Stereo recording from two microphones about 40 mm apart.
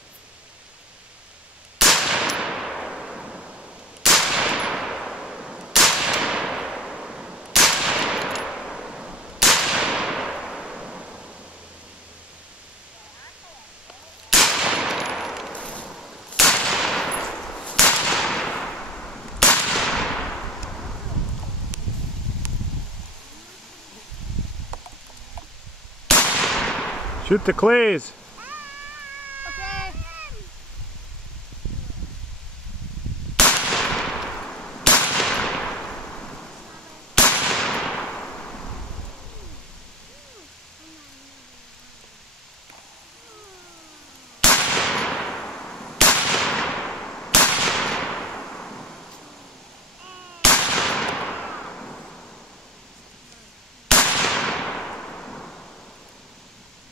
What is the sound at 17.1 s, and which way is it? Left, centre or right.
Machine gun, centre.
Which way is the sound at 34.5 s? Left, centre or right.
Left.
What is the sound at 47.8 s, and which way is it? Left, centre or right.
Gunshot, centre.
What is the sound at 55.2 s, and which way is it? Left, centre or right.
Thunder, left.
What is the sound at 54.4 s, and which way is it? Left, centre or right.
Firecracker, centre.